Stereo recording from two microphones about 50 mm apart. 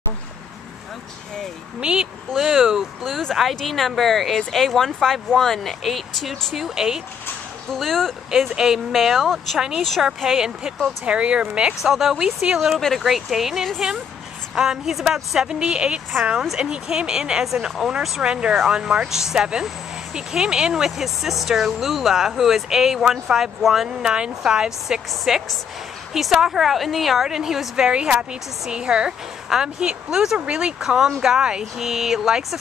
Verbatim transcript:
Okay. Meet Blue. Blue's I D number is A one five one eight two two eight. Blue is a male Chinese Shar-Pei and Pit Bull Terrier mix, although we see a little bit of Great Dane in him. Um, he's about seventy-eight pounds, and he came in as an owner surrender on March seventh. He came in with his sister Lula, who is A one five one nine five six six. He saw her out in the yard and he was very happy to see her. Um, he, Blue's a really calm guy. He likes a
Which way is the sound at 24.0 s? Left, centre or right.
Centre.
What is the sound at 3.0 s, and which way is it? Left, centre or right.
A woman's voice, centre.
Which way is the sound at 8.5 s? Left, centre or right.
Centre.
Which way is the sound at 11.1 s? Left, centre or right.
Right.